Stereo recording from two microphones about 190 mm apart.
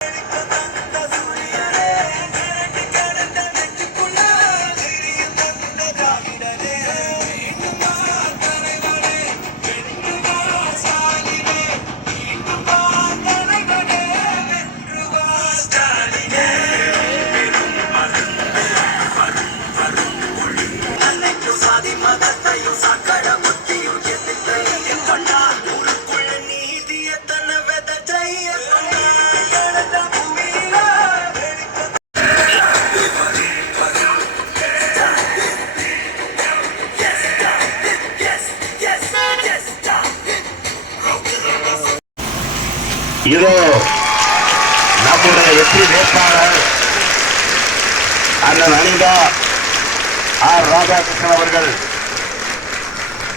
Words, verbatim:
இதோ நம்முடைய வெற்றி வேட்பாளர் அண்ணன் அனிதா ஆர் ராதாகிருஷ்ணன் அவர்கள்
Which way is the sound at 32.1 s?
90° left.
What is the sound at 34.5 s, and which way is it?
Music, 55° left (ahead or behind).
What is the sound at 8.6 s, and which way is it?
Music, 50° left (ahead or behind).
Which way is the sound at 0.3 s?
65° left (ahead or behind).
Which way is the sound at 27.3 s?
90° left.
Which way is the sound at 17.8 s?
90° left.